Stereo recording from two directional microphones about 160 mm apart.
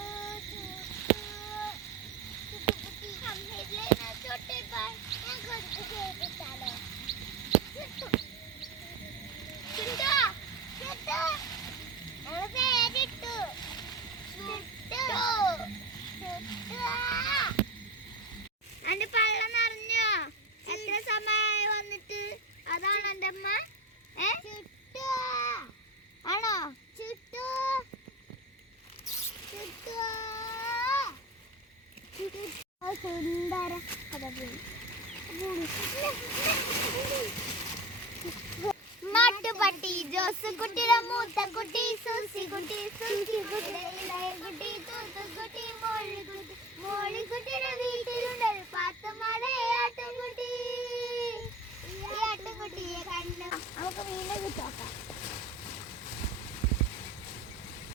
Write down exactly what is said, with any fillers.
എന്റെ പള്ള നിറഞ്ഞോ? എത്ര സമയമായി വന്നിട്ട്? അതാണ് എന്റെ അമ്മ. ആണോ? സുന്ദര മാട്ടുപട്ടി ജോസുകുട്ടിയുടെ മൂത്ത കുട്ടി സൂസിക്കുട്ടി സൂസിക്കുട്ടി തൂത്തുകുട്ടി മോളിക്കുട്ടി മോളിക്കുട്ടിയുടെ വീട്ടിലുണ്ടൊരു പാത്തുമാടെ ആട്ടുംകുട്ടി. ഈ ആട്ടുംകുട്ടിയെ കണ്ട് നമുക്ക് വീണ്ടും കിട്ടോക്കാം.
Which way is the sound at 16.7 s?
20° left (ahead or behind).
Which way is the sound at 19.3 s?
90° left.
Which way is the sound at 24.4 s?
25° left (ahead or behind).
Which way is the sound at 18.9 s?
90° left.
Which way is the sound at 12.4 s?
25° left (ahead or behind).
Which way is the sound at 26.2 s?
20° left (ahead or behind).